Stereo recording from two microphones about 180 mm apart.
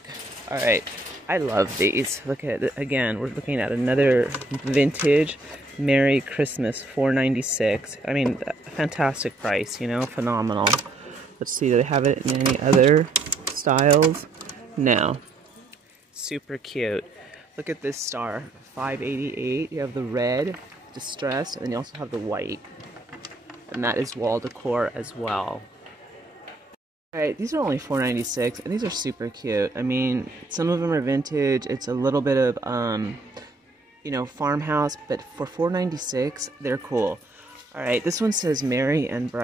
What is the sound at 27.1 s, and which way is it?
Speech, 15° right (ahead or behind).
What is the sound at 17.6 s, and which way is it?
Speech, 15° right (ahead or behind).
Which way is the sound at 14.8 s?
40° right (ahead or behind).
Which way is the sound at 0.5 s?
15° right (ahead or behind).